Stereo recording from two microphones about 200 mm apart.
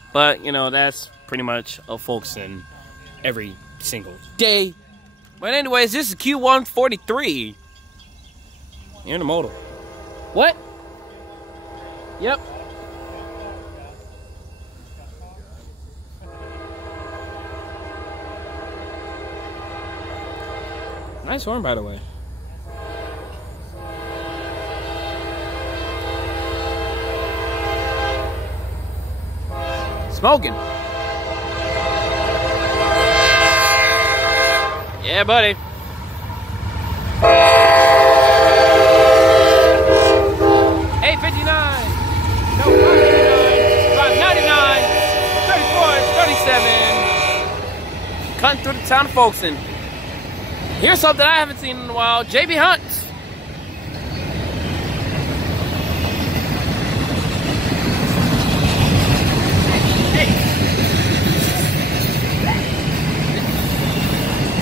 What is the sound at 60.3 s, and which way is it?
Vehicle, 50° right (ahead or behind).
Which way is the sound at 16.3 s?
15° left (ahead or behind).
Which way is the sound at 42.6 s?
55° right (ahead or behind).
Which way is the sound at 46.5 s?
35° right (ahead or behind).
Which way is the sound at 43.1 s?
50° right (ahead or behind).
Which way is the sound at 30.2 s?
15° left (ahead or behind).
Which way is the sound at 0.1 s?
10° left (ahead or behind).